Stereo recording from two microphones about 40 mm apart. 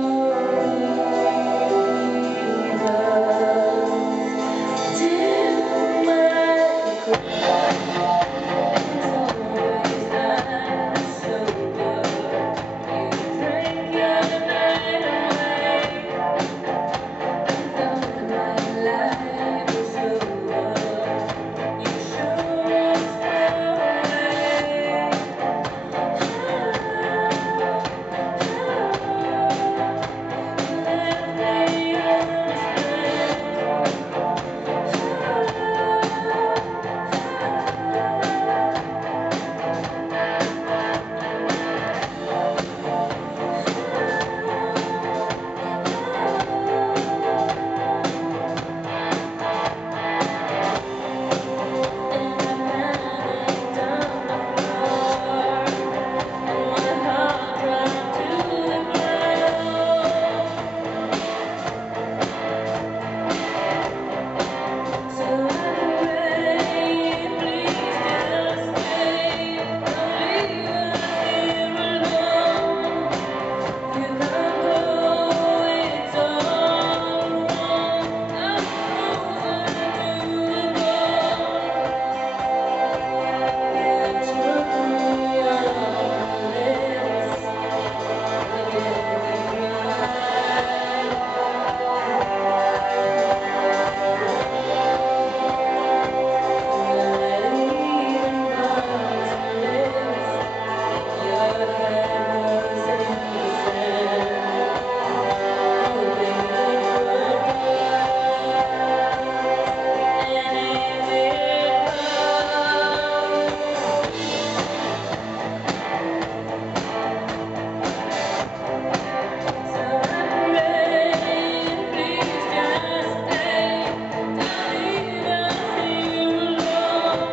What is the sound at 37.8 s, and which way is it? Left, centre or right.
Music, right.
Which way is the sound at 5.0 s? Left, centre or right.
Right.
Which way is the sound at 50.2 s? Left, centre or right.
Centre.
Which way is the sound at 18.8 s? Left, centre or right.
Right.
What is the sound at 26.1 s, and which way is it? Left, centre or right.
Music, right.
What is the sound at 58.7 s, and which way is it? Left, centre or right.
Music, centre.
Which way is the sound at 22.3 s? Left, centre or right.
Right.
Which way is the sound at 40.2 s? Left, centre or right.
Centre.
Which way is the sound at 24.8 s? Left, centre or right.
Right.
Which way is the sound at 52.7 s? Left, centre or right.
Right.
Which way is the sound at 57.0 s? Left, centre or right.
Right.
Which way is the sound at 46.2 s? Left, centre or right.
Centre.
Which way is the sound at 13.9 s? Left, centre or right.
Right.